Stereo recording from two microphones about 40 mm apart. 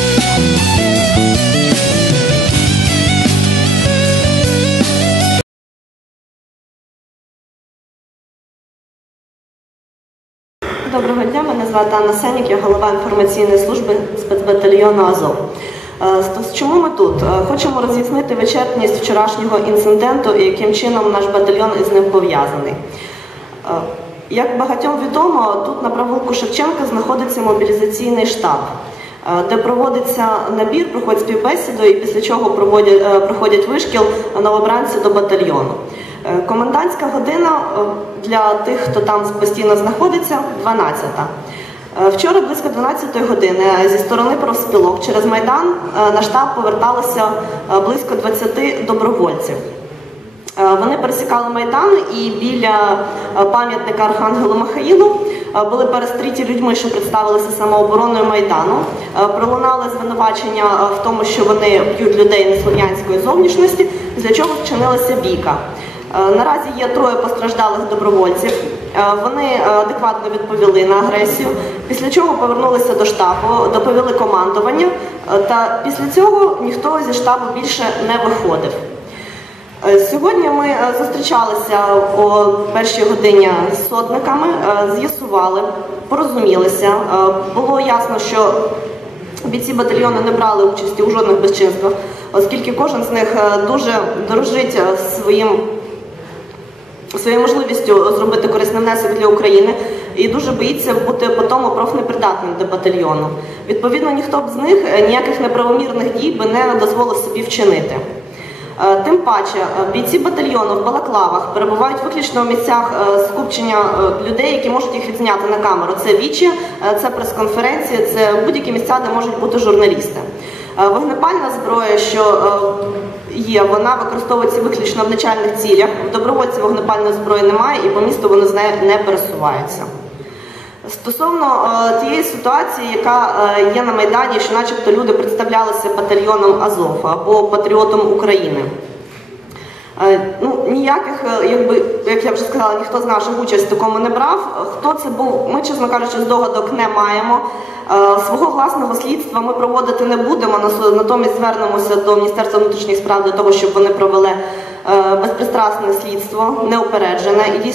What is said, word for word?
Доброго дня, мене звати Анна Сенік, я голова інформаційної служби спецбатальйону «Азов». Чому ми тут? Хочемо роз'яснити вичерпність вчорашнього інциденту і яким чином наш батальйон із ним пов'язаний. Як багатьом відомо, тут на провулку Шевченка знаходиться мобілізаційний штаб, де проводиться набір, проходить співбесіду і після чого проводять, проходять вишкіл новобранці до батальйону. Комендантська година для тих, хто там постійно знаходиться, дванадцята. Вчора близько дванадцятої години зі сторони профспілок через Майдан на штаб поверталося близько двадцяти добровольців. Вони пересікали Майдан і біля пам'ятника Архангелу Михаїлу були перестріті людьми, що представилися самообороною Майдану. Пролунали звинувачення в тому, що вони б'ють людей неслов'янської зовнішності, після чого вчинилася бійка. Наразі є троє постраждалих добровольців. Вони адекватно відповіли на агресію, після чого повернулися до штабу, доповіли командування, та після цього ніхто зі штабу більше не виходив. Сьогодні ми зустрічалися о першій годині з сотниками, з'ясували, порозумілися. Було ясно, що бійці батальйону не брали участі у жодних безчинствах, оскільки кожен з них дуже дорожить своїм своєю можливістю зробити корисний внесок для України і дуже боїться бути по тому профнепридатним до батальйону. Відповідно, ніхто б з них ніяких неправомірних дій би не дозволив собі вчинити. Тим паче, бійці батальйону в балаклавах перебувають виключно в місцях скупчення людей, які можуть їх відзняти на камеру. Це вічі, це прес-конференції, це будь-які місця, де можуть бути журналісти. Вогнепальна зброя, що є, вона використовується виключно в навчальних цілях. В добровольців вогнепальної зброї немає і по місту вони з нею не пересуваються. Стосовно е, тієї ситуації, яка е, є на Майдані, що начебто люди представлялися батальйоном Азов або патріотом України. Е, ну, ніяких, якби, як я вже сказала, ніхто з наших участь в такому не брав. Хто це був, ми, чесно кажучи, здогадок не маємо. Е, свого власного слідства ми проводити не будемо, натомість звернемося до Міністерства внутрішніх справ для того, щоб вони провели е, безпристрасне слідство, неупереджене. І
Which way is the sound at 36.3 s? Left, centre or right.
Right.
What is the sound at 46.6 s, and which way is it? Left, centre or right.
Speech, right.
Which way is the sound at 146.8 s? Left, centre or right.
Centre.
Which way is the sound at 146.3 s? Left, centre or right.
Centre.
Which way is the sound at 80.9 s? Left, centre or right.
Centre.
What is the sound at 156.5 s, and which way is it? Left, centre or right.
A man's voice, centre.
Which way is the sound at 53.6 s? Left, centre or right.
Right.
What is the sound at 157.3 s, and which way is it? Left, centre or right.
Speech, centre.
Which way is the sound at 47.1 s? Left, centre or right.
Centre.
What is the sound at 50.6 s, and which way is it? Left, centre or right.
A woman's voice, right.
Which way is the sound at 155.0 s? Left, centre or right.
Centre.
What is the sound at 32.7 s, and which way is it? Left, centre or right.
Speech, centre.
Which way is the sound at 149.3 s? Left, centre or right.
Right.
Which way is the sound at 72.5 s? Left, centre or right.
Right.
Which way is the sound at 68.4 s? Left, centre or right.
Centre.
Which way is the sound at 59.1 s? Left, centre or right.
Centre.